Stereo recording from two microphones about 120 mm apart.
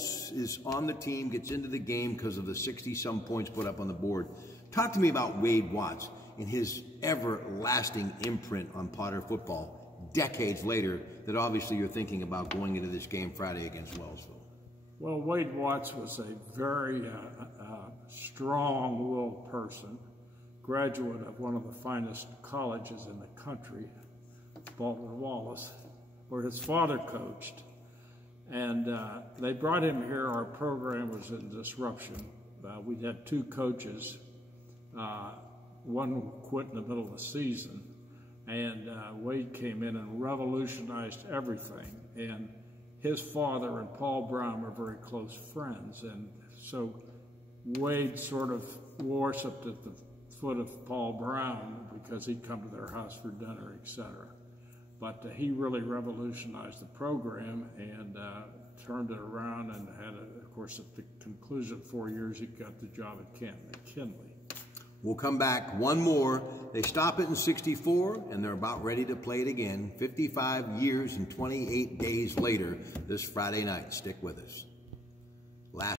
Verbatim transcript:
is on the team, gets into the game because of the sixty-some points put up on the board. Talk to me about Wade Watts and his everlasting imprint on Potter football decades later that obviously you're thinking about going into this game Friday against Wellsville. Well, Wade Watts was a very uh, uh, strong-willed person, graduate of one of the finest colleges in the country, Baldwin-Wallace, where his father coached. And uh, they brought him here. Our program was in disruption. Uh, we had two coaches. Uh, one quit in the middle of the season. And uh, Wade came in and revolutionized everything. And his father and Paul Brown were very close friends. And so Wade sort of worshiped at the foot of Paul Brown because he'd come to their house for dinner, et cetera. But uh, he really revolutionized the program and uh, turned it around and had, a, of course, at the conclusion of four years, he got the job at Canton McKinley. We'll come back one more. They stop it in sixty-four, and they're about ready to play it again fifty-five years and twenty-eight days later this Friday night. Stick with us. Last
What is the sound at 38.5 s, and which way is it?
A man's voice, 20° right (ahead or behind).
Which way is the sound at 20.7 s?
20° right (ahead or behind).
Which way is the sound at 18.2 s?
15° right (ahead or behind).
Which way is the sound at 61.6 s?
10° right (ahead or behind).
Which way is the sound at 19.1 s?
20° right (ahead or behind).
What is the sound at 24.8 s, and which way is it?
A man's voice, 20° right (ahead or behind).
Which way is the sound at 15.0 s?
20° right (ahead or behind).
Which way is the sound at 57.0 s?
20° right (ahead or behind).